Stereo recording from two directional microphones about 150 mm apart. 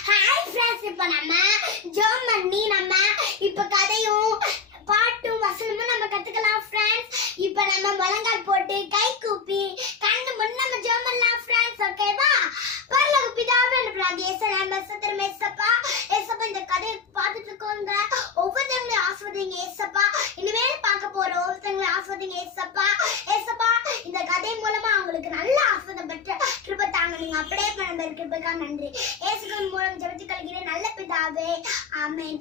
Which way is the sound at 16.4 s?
20° right (ahead or behind).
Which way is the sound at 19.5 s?
20° right (ahead or behind).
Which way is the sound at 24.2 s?
20° right (ahead or behind).